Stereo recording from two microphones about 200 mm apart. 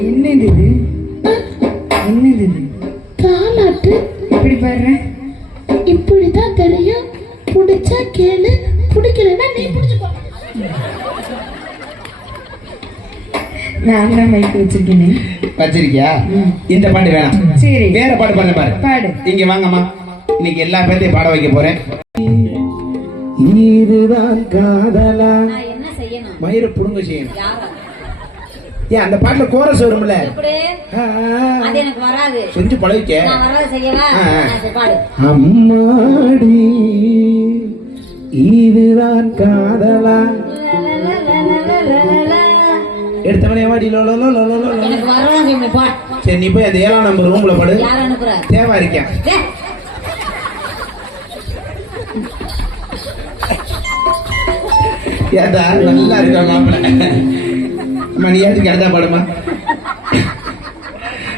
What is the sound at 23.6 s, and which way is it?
A woman's voice, 65° right (ahead or behind).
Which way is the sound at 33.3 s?
55° right (ahead or behind).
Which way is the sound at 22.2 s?
Centre (ahead or behind).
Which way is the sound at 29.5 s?
60° right (ahead or behind).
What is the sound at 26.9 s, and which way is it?
A woman's voice, 55° right (ahead or behind).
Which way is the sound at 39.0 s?
60° right (ahead or behind).